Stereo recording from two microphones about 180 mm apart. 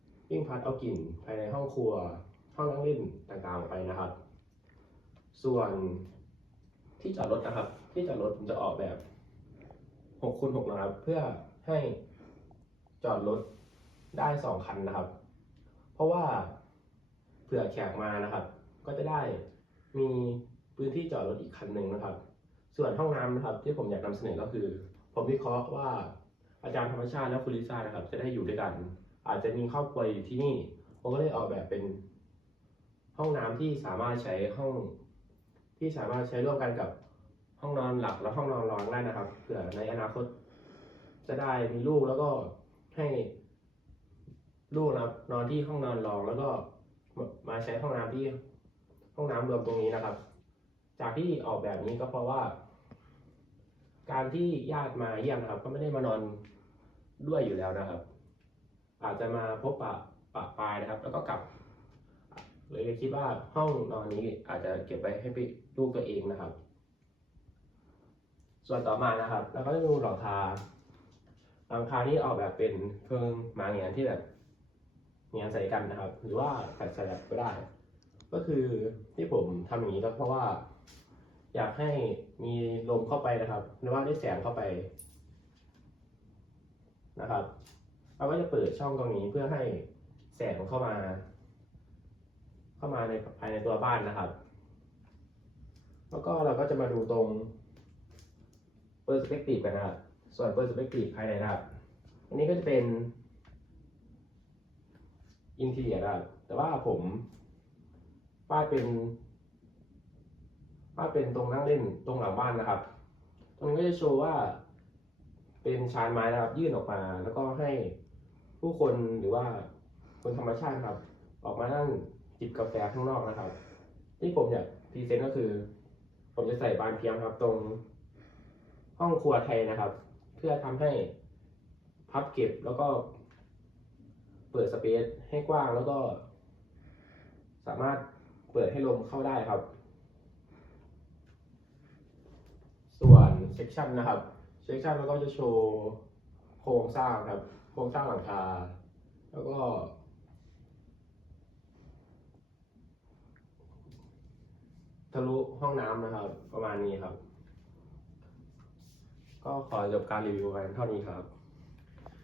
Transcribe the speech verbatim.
ยิ่งพัดเอากลิ่นภายในห้องครัวห้องนั่งเล่นต่างๆไปนะครับส่วนที่จอดรถนะครับที่จอดรถผมจะออกแบบหกคูณหกนะครับเพื่อให้จอดรถได้สองคันนะครับเพราะว่าเผื่อแขกมานะครับก็จะได้มีพื้นที่จอดรถอีกคันหนึ่งนะครับส่วนห้องน้ำนะครับที่ผมอยากนำเสนอก็คือผมวิเคราะห์ว่าอาจารย์ธรรมชาติและคุณลิซ่านะครับจะได้อยู่ด้วยกันอาจจะมีครอบครัวอยู่ที่นี่ผมก็เลยออกแบบเป็นห้องน้ำที่สามารถใช้ห้องที่สามารถใช้ร่วมกันกับห้องนอนหลักและห้องนอนรองได้นะครับเผื่อในอนาคตจะได้มีลูกแล้วก็ให้ลูกนะครับนอนที่ห้องนอนรองแล้วก็มาใช้ห้องน้ำที่ห้องน้ำรวมตรงนี้นะครับจากที่ออกแบบนี้ก็เพราะว่าการที่ญาติมาเยี่ยมนะครับก็ไม่ได้มานอนด้วยอยู่แล้วนะครับอาจจะมาพบปะปะปายนะครับแล้วก็กลับเลยคิดว่าห้องนอนนี้อาจจะเก็บไว้ให้ลูกตัวเองนะครับส่วนต่อมานะครับแล้วก็ดูหลังคาหลังคาที่ออกแบบเป็นเพิงหมาแหงนที่แบบแหงนใส่กันนะครับหรือว่าแฟลตสแลบก็ได้ก็คือที่ผมทำอย่างนี้ก็เพราะว่าอยากให้มีลมเข้าไปนะครับหรือว่าได้แสงเข้าไปนะครับเราก็จะเปิดช่องตรงนี้เพื่อให้แสงเข้ามาเข้ามาในภายในตัวบ้านนะครับแล้วก็เราก็จะมาดูตรงเปอร์สเปกทีฟกันนะครับส่วนเปอร์สเปกทีฟภายในนะครับอันนี้ก็จะเป็นอินทีเรียนะครับแต่ว่าผมวาดเป็นวาดเป็นตรงนั่งเล่นตรงหลังบ้านนะครับตรงนี้ก็จะโชว์ว่าเป็นชานไม้นะครับยื่นออกมาแล้วก็ให้ผู้คนหรือว่าคนธรรมชาติครับออกมานั่งจิบกาแฟข้างนอกนะครับที่ผมอยากพรีเซนต์ก็คือผมจะใส่บานเพียงครับตรงห้องครัวไทยนะครับเพื่อทำให้พับเก็บแล้วก็เปิดสเปซให้กว้างแล้วก็สามารถเปิดให้ลมเข้าได้ครับส่วนเซกชันนะครับเซกชันแล้วก็จะโชว์โครงสร้างครับโครงสร้างหลังคาแล้วก็ทะลุห้องน้ำนะครับประมาณนี้ครับก็ขอจบการรีวิวไว้เท่านี้ครับ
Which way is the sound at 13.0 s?
Centre (ahead or behind).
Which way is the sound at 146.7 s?
Centre (ahead or behind).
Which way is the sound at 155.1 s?
Centre (ahead or behind).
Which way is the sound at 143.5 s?
Centre (ahead or behind).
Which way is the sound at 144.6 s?
Centre (ahead or behind).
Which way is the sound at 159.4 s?
Centre (ahead or behind).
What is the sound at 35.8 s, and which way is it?
Speech, centre (ahead or behind).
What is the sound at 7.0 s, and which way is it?
A man's voice, centre (ahead or behind).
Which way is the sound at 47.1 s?
Centre (ahead or behind).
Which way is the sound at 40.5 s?
15° left (ahead or behind).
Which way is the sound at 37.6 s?
Centre (ahead or behind).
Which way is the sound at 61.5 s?
10° left (ahead or behind).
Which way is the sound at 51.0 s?
Centre (ahead or behind).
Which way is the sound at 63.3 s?
Centre (ahead or behind).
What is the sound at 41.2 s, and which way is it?
Speech, centre (ahead or behind).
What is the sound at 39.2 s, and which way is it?
Speech, 10° left (ahead or behind).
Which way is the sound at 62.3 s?
Centre (ahead or behind).